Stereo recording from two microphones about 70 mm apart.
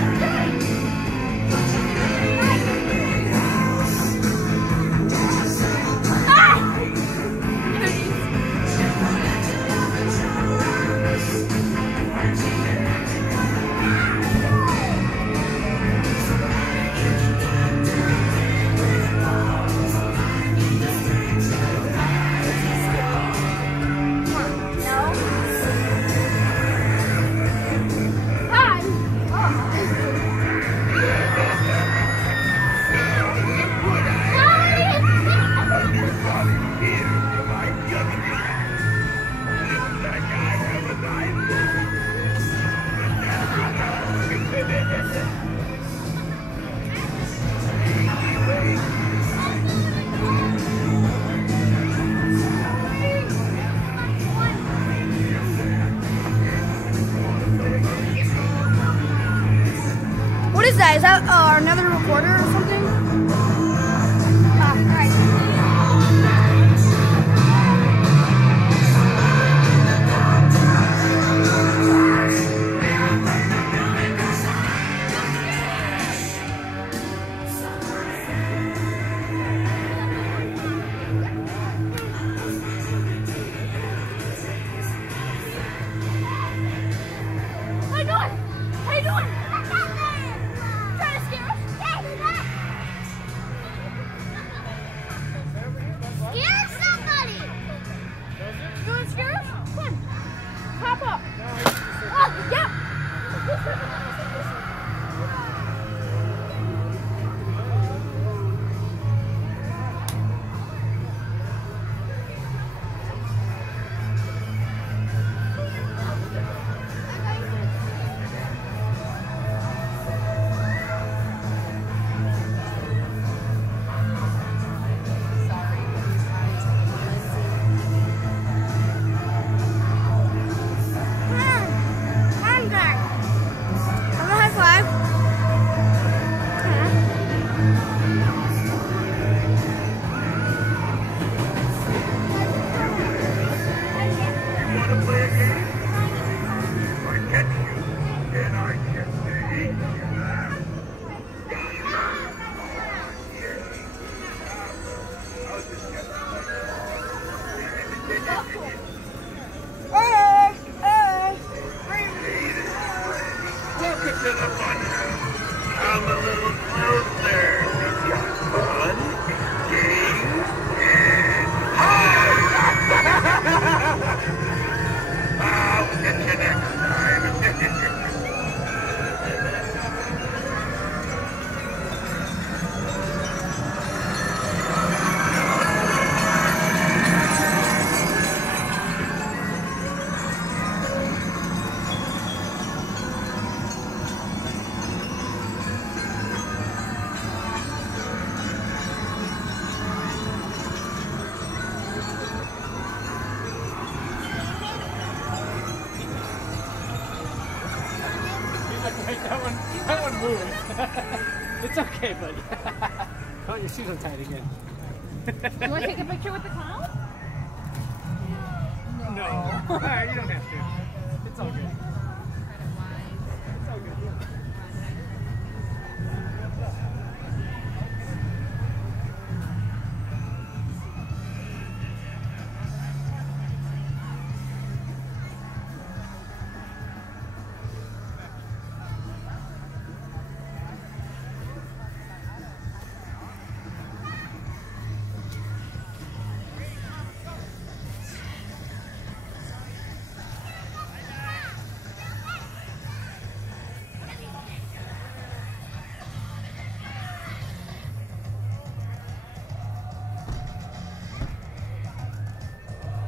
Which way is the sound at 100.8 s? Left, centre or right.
Centre.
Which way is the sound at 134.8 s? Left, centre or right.
Left.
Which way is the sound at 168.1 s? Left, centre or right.
Left.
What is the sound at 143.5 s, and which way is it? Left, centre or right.
Music, right.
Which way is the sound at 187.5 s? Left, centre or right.
Right.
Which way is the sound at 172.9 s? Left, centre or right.
Centre.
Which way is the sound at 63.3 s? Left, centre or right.
Left.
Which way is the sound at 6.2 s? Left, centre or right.
Right.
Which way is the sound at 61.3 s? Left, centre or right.
Right.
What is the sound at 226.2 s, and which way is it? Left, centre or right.
Music, left.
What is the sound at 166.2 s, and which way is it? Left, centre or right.
Music, left.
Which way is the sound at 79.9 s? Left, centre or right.
Right.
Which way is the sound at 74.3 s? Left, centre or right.
Centre.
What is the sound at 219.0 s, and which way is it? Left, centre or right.
Speech, left.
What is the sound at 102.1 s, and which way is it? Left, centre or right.
Music, centre.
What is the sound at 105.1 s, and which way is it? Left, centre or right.
Music, right.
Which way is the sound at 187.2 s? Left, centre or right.
Right.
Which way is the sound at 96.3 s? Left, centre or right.
Right.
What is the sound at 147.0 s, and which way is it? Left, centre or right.
Music, right.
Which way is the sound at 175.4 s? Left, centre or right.
Left.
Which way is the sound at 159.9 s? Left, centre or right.
Right.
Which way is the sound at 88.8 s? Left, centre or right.
Right.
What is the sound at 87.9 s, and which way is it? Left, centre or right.
Music, right.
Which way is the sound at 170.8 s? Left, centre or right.
Left.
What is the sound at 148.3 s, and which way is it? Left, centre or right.
Vehicle, right.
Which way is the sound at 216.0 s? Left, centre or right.
Right.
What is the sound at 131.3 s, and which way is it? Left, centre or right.
Music, right.